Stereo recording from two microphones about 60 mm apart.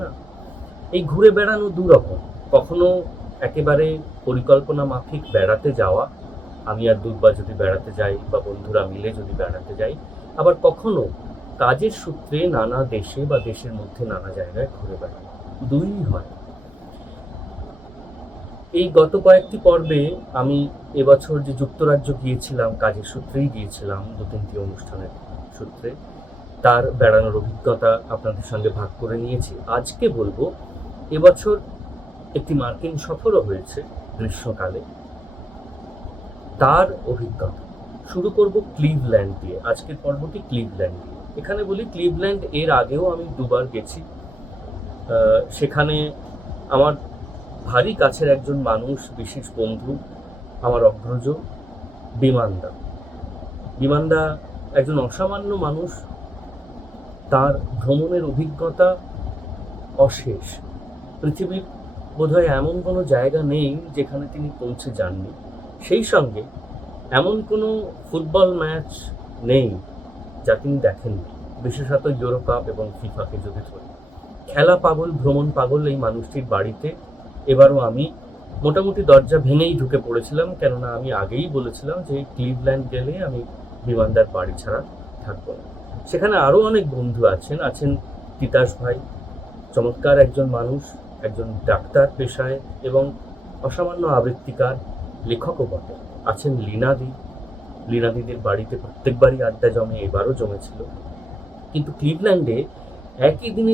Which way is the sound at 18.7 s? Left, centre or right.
Right.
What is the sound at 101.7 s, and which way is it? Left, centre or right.
Speech, right.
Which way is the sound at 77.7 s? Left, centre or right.
Right.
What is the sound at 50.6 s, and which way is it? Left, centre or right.
A man's voice, right.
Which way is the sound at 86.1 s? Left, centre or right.
Right.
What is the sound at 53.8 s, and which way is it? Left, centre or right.
Speech, right.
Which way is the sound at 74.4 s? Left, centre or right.
Right.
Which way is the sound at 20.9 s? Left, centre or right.
Right.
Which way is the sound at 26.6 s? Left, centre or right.
Right.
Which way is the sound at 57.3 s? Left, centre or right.
Right.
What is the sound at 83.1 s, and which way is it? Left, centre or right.
Speech, right.